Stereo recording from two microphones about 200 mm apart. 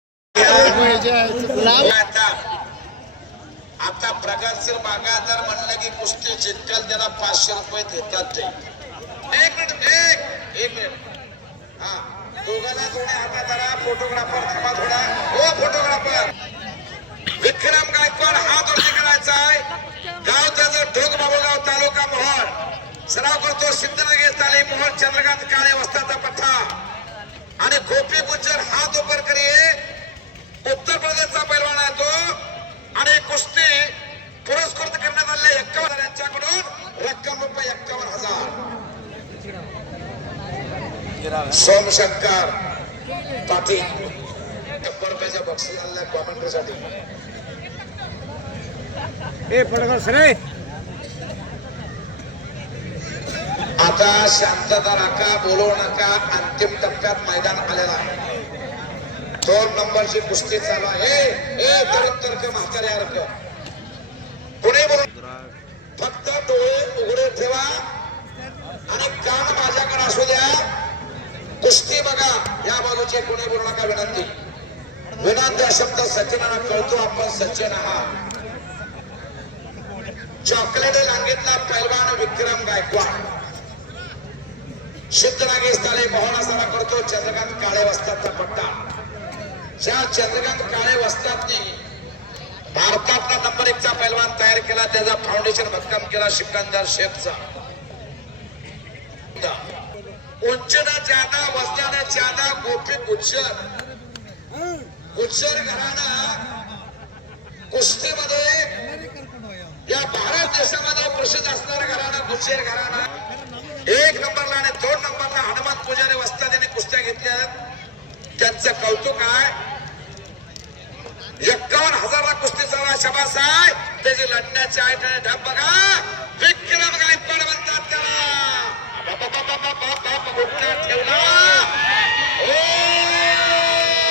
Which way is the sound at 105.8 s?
20° left (ahead or behind).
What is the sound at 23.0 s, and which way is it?
A man's voice, 15° left (ahead or behind).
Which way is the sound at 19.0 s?
20° left (ahead or behind).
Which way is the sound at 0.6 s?
55° right (ahead or behind).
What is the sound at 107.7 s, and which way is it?
Speech, 20° left (ahead or behind).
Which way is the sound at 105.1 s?
20° left (ahead or behind).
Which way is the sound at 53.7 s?
20° left (ahead or behind).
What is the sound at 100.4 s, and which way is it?
Music, 10° left (ahead or behind).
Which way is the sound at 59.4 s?
20° left (ahead or behind).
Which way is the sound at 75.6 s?
20° left (ahead or behind).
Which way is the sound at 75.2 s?
15° left (ahead or behind).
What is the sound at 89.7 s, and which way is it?
Music, 15° left (ahead or behind).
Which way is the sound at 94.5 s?
25° left (ahead or behind).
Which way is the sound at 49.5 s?
65° right (ahead or behind).